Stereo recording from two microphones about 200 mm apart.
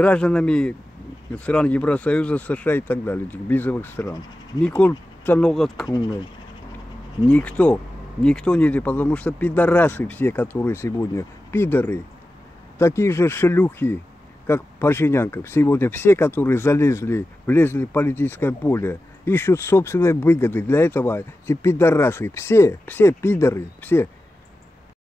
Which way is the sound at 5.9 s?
20° left (ahead or behind).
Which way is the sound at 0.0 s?
5° left (ahead or behind).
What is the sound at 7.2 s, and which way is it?
Speech, 5° left (ahead or behind).